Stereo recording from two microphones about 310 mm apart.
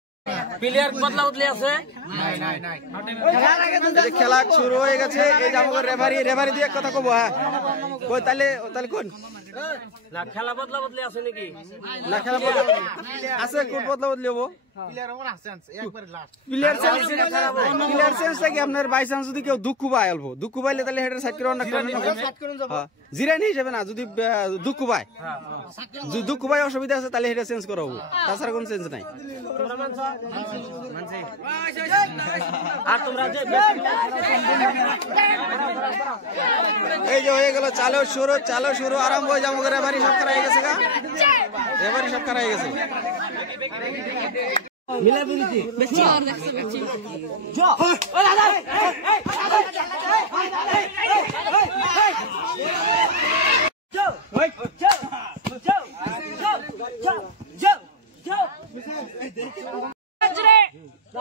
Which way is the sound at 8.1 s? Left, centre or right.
Centre.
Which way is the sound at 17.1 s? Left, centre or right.
Right.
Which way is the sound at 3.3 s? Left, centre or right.
Left.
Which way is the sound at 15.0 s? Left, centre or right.
Centre.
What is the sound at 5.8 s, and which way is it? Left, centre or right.
Speech, centre.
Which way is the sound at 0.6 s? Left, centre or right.
Centre.